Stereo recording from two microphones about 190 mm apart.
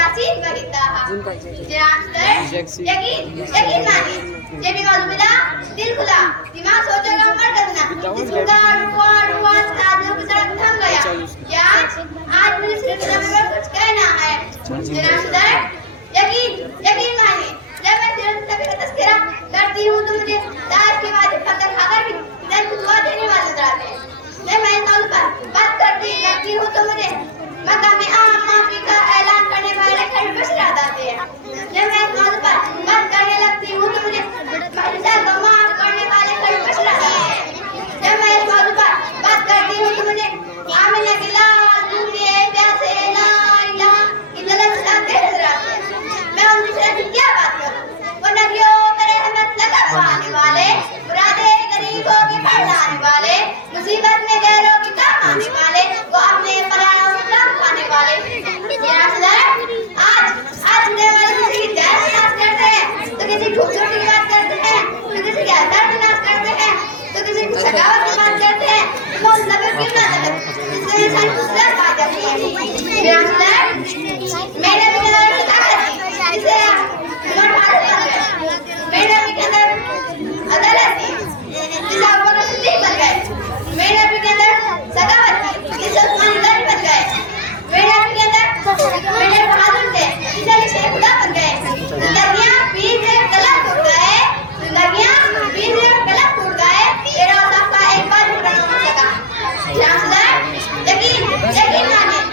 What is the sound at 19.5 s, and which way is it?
A child's voice, 35° left (ahead or behind).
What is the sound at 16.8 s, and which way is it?
A child's voice, 35° left (ahead or behind).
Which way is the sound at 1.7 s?
35° left (ahead or behind).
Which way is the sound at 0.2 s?
35° left (ahead or behind).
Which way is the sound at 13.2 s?
35° left (ahead or behind).